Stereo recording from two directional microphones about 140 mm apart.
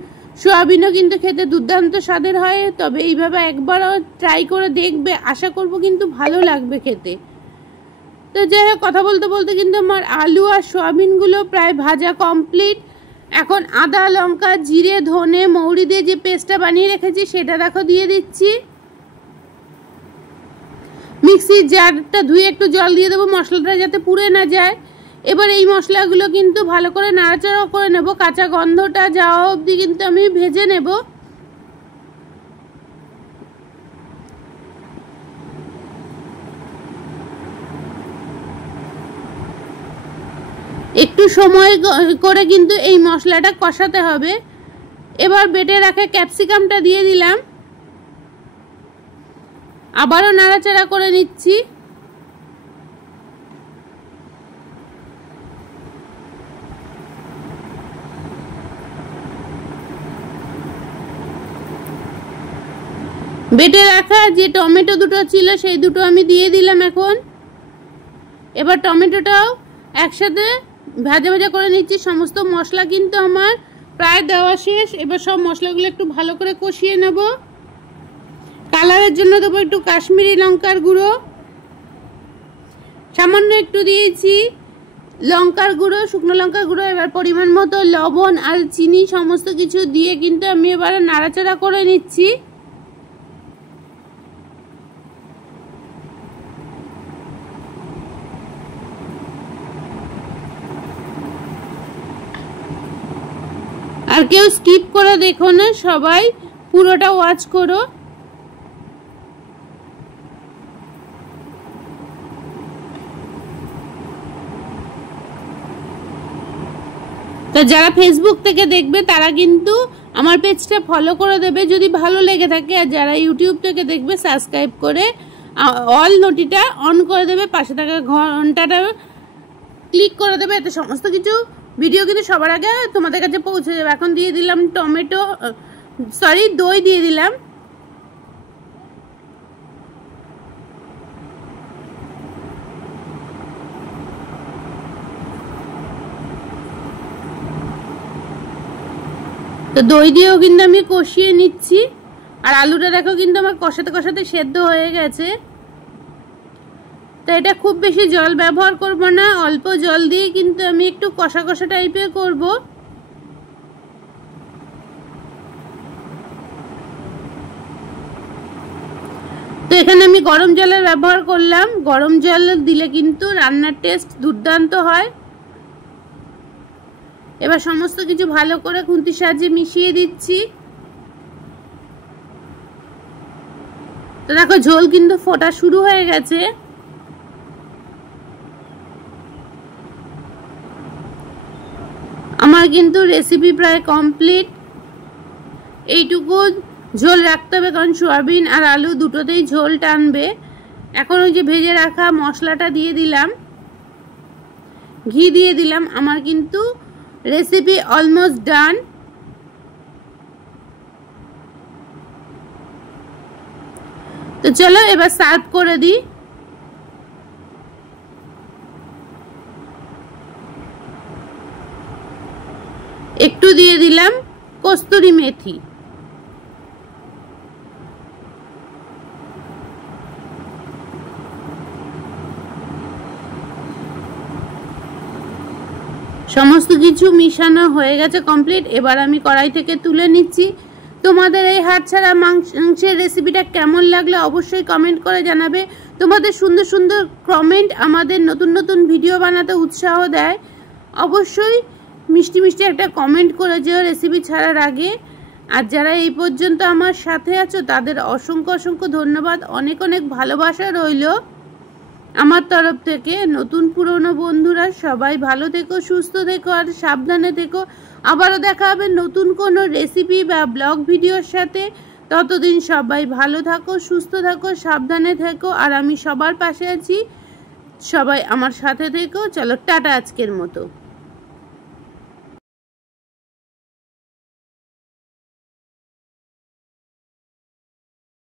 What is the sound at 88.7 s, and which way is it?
Speech, 30° right (ahead or behind).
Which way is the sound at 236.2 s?
30° right (ahead or behind).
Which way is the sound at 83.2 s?
30° right (ahead or behind).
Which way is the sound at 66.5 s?
35° right (ahead or behind).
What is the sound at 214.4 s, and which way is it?
Speech, 30° right (ahead or behind).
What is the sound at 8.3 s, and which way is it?
Speech, 35° right (ahead or behind).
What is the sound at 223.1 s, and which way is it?
Speech, 30° right (ahead or behind).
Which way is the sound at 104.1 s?
40° right (ahead or behind).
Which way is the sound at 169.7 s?
30° right (ahead or behind).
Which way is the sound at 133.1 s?
25° right (ahead or behind).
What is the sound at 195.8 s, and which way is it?
A woman's voice, 30° right (ahead or behind).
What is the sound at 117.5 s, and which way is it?
A woman's voice, 40° right (ahead or behind).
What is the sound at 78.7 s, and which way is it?
A woman's voice, 40° right (ahead or behind).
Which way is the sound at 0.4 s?
30° right (ahead or behind).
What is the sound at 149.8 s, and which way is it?
A woman's voice, 35° right (ahead or behind).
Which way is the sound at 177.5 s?
25° right (ahead or behind).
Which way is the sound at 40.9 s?
35° right (ahead or behind).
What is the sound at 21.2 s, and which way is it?
Speech, 30° right (ahead or behind).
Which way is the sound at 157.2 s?
30° right (ahead or behind).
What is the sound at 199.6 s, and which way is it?
Speech, 30° right (ahead or behind).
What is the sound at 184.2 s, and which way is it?
A woman's voice, 30° right (ahead or behind).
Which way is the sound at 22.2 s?
30° right (ahead or behind).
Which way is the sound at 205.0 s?
30° right (ahead or behind).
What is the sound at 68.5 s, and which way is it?
A woman's voice, 35° right (ahead or behind).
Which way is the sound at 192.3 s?
30° right (ahead or behind).